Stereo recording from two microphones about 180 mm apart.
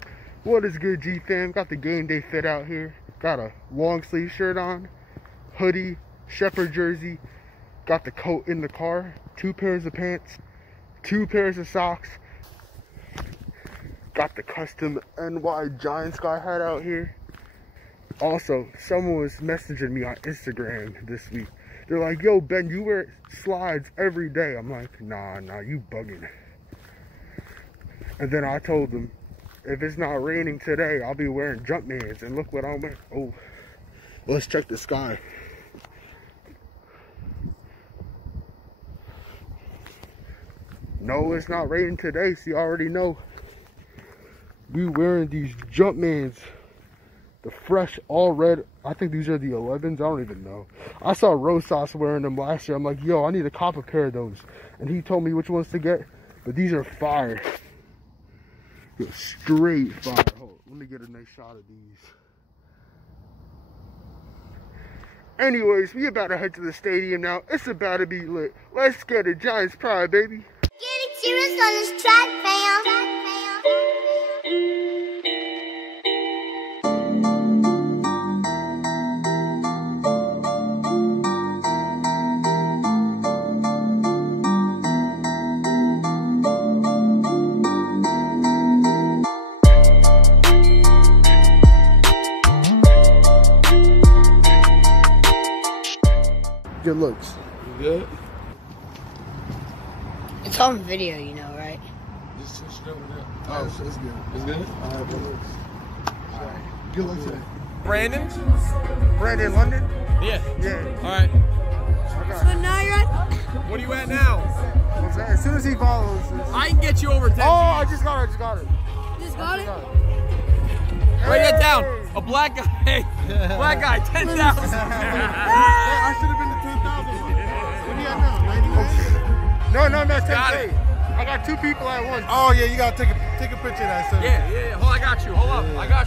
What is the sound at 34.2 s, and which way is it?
Speech, 30° left (ahead or behind).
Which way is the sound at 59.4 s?
5° left (ahead or behind).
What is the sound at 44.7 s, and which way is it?
Speech, 5° left (ahead or behind).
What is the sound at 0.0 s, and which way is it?
Speech, 10° left (ahead or behind).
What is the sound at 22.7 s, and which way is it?
Speech, 10° left (ahead or behind).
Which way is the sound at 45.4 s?
5° right (ahead or behind).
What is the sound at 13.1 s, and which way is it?
Walk, centre (ahead or behind).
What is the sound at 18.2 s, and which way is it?
Speech, 15° left (ahead or behind).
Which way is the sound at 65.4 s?
10° left (ahead or behind).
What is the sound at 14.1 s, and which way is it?
Speech, 10° left (ahead or behind).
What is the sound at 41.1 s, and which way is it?
Speech, 15° left (ahead or behind).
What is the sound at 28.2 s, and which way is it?
Speech, 10° left (ahead or behind).